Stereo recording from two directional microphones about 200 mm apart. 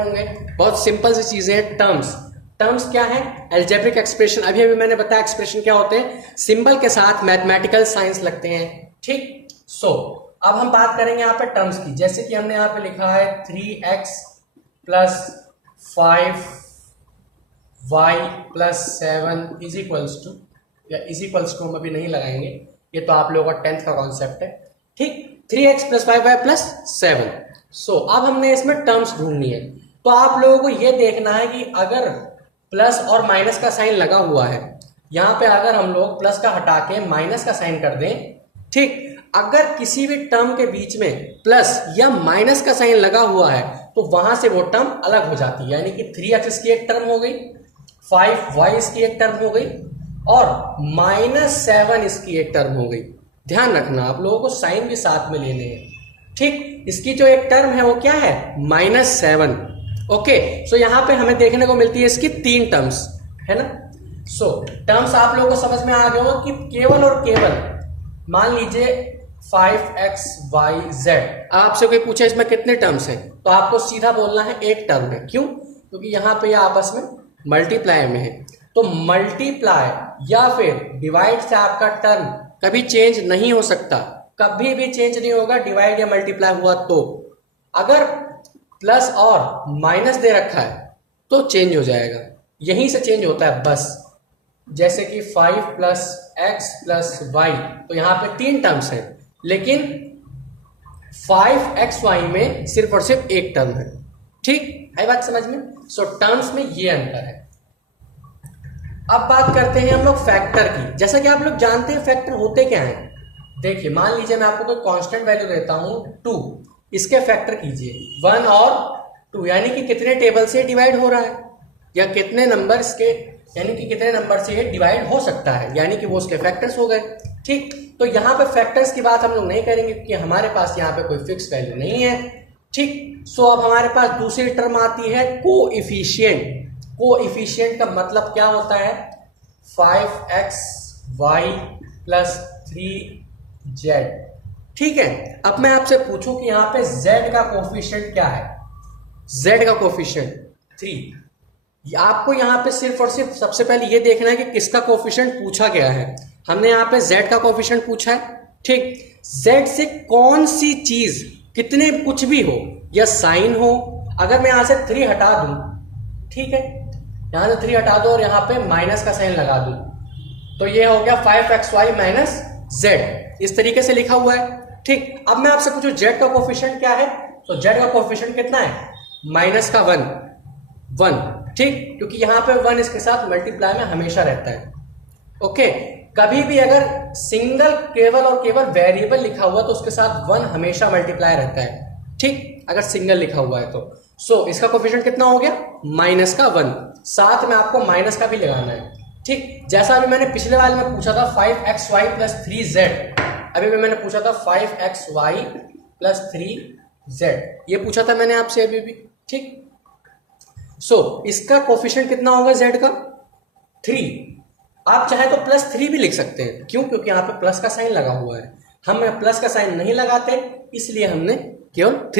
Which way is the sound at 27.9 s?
60° right (ahead or behind).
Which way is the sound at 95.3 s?
60° right (ahead or behind).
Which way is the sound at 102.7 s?
60° right (ahead or behind).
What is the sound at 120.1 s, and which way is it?
A woman's voice, 60° right (ahead or behind).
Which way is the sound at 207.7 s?
60° right (ahead or behind).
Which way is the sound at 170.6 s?
50° right (ahead or behind).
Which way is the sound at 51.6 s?
55° right (ahead or behind).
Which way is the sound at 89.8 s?
60° right (ahead or behind).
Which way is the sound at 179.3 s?
60° right (ahead or behind).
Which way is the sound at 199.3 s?
60° right (ahead or behind).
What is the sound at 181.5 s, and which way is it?
Speech, 60° right (ahead or behind).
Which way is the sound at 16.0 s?
55° right (ahead or behind).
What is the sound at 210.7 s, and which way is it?
Speech, 60° right (ahead or behind).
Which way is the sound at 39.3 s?
60° right (ahead or behind).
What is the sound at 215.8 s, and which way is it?
Speech, 60° right (ahead or behind).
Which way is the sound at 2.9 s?
60° right (ahead or behind).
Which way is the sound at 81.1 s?
60° right (ahead or behind).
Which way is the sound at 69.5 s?
60° right (ahead or behind).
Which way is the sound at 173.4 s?
65° right (ahead or behind).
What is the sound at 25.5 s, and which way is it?
Speech, 60° right (ahead or behind).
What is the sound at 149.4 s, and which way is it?
Speech, 60° right (ahead or behind).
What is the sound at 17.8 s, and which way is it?
A man's voice, 55° right (ahead or behind).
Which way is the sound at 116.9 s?
60° right (ahead or behind).